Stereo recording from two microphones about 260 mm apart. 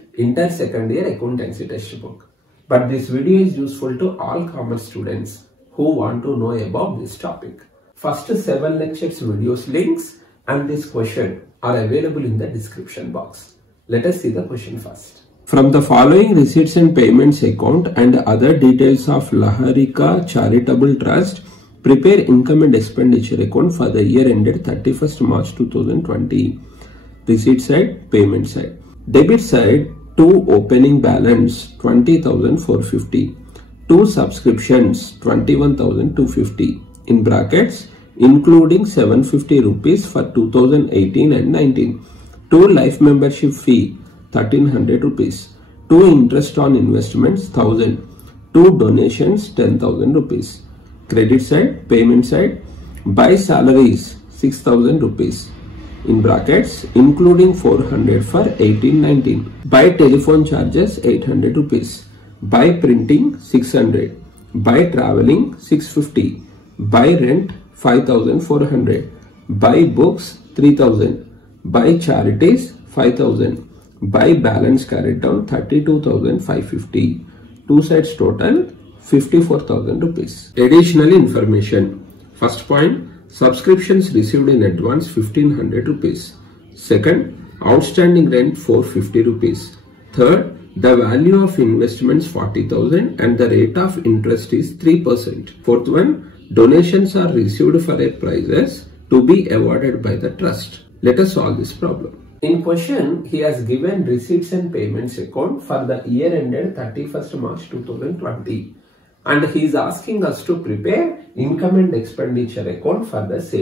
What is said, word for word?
Inter second year accountancy textbook. But this video is useful to all commerce students who want to know about this topic. First seven lectures videos links and this question are available in the description box. Let us see the question first. From the following receipts and payments account and other details of Laharika Charitable Trust, prepare income and expenditure account for the year ended thirty-first March two thousand twenty. Receipt side, payment side. Debit side, two opening balance twenty thousand four hundred fifty. Two subscriptions twenty-one thousand two hundred fifty. In brackets, including seven hundred fifty rupees for two thousand eighteen and nineteen. Two life membership fee thirteen hundred rupees. Two interest on investments one thousand. Two donations ten thousand rupees. Credit side, payment side, buy salaries six thousand rupees. In brackets, including four hundred for eighteen nineteen. Buy telephone charges eight hundred rupees. Buy printing six hundred. Buy traveling six hundred fifty. Buy rent five thousand four hundred. Buy books three thousand. Buy charities five thousand. Buy balance carried down thirty-two thousand five hundred fifty. Two sides total fifty-four thousand rupees. Additional information. First point, subscriptions received in advance fifteen hundred rupees. Second, outstanding rent four hundred fifty rupees. Third, the value of investments forty thousand and the rate of interest is three percent. Fourth one, donations are received for a prizes to be awarded by the trust. Let us solve this problem. In question, he has given receipts and payments account for the year ended thirty-first March two thousand twenty. And he is asking us to prepare income and expenditure account for the same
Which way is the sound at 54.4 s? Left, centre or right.
Centre.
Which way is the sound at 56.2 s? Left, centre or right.
Centre.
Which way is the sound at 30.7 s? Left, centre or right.
Left.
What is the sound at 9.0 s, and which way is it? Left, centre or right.
Speech, centre.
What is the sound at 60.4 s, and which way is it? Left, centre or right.
Speech, centre.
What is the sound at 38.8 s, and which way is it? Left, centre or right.
Speech, left.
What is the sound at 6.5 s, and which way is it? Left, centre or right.
Speech, centre.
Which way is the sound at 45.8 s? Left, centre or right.
Left.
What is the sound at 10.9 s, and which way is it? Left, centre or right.
Speech, centre.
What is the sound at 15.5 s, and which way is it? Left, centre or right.
Speech, left.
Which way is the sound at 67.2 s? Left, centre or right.
Centre.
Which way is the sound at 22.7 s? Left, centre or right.
Centre.